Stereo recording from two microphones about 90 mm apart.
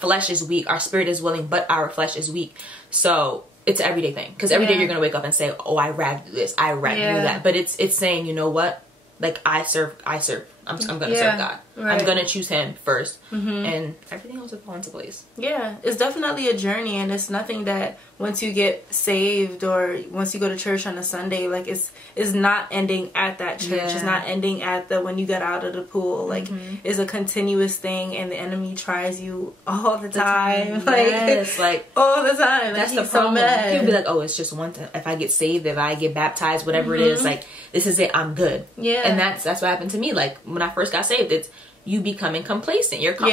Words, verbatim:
flesh is weak. Our spirit is willing, but our flesh is weak. So it's an everyday thing. Because every yeah. day you're going to wake up and say, oh, I rather do this. I rather yeah. do that. But it's it's saying, you know what? Like, I serve, I serve. I'm, I'm going to yeah, serve God. Right. I'm going to choose him first. Mm-hmm. And everything else will fall into place. Yeah. It's definitely a journey. And it's nothing that once you get saved or once you go to church on a Sunday, like, it's it's not ending at that church. Yeah. It's not ending at the when you get out of the pool. Like, mm-hmm. it's a continuous thing. And the enemy tries you all the time. The time. Like, yes, like, all the time. That's like, the problem. So He'll be like, oh, it's just one time. If I get saved, if I get baptized, whatever mm-hmm. it is, like, this is it. I'm good. Yeah. And that's, that's what happened to me. Like, when I first got saved, it's you becoming complacent. You're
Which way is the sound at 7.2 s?
15° right (ahead or behind).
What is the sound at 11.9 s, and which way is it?
Speech, 15° right (ahead or behind).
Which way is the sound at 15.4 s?
15° left (ahead or behind).